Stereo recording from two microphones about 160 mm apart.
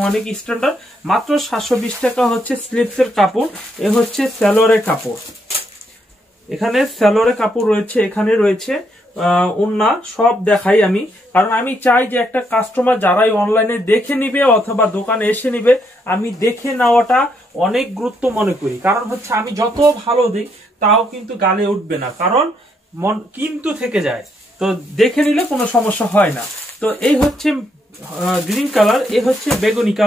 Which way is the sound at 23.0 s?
10° right (ahead or behind).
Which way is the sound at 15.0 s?
10° left (ahead or behind).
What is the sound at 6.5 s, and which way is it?
Speech, centre (ahead or behind).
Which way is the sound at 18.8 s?
20° right (ahead or behind).